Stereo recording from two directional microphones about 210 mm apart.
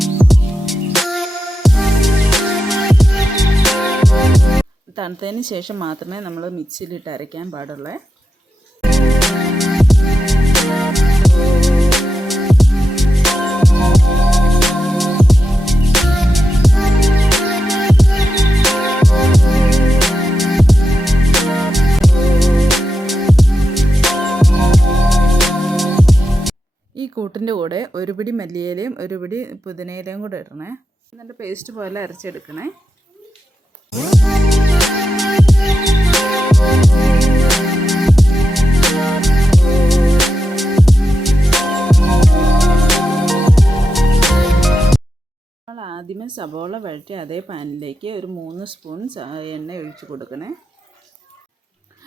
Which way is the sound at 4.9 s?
20° right (ahead or behind).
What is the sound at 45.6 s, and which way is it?
Speech, 25° right (ahead or behind).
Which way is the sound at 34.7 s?
Centre (ahead or behind).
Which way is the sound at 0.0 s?
Centre (ahead or behind).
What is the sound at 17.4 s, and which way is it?
Music, centre (ahead or behind).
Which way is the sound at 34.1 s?
Centre (ahead or behind).